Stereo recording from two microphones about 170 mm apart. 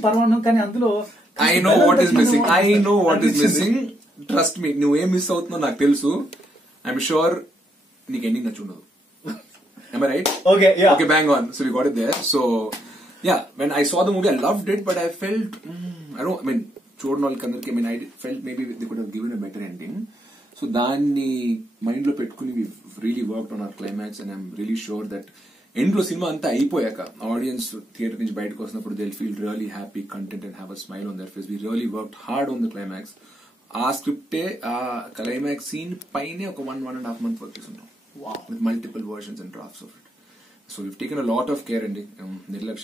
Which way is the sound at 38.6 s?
Centre (ahead or behind).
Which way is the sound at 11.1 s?
Centre (ahead or behind).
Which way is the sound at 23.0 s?
5° right (ahead or behind).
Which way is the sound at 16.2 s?
Centre (ahead or behind).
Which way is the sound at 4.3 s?
5° left (ahead or behind).